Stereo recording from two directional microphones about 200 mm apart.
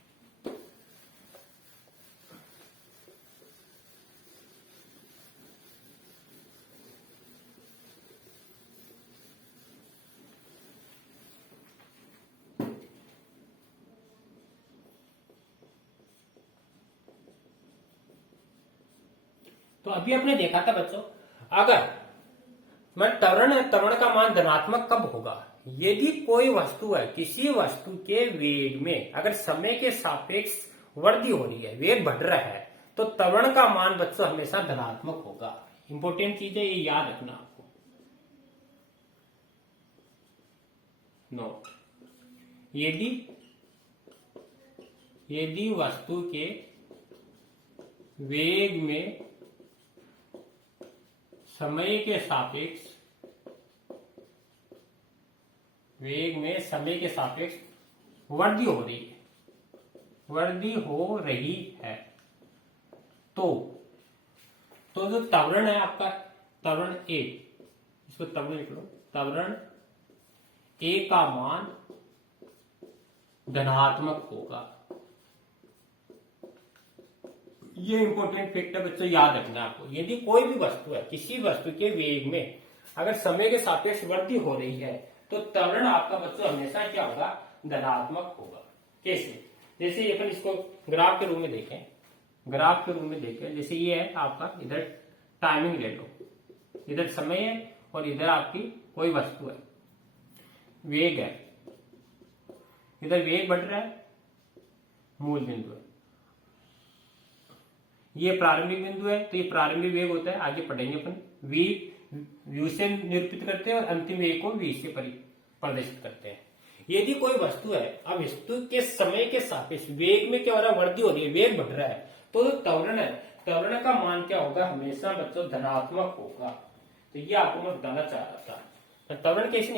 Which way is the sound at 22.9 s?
20° left (ahead or behind).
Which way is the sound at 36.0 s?
35° left (ahead or behind).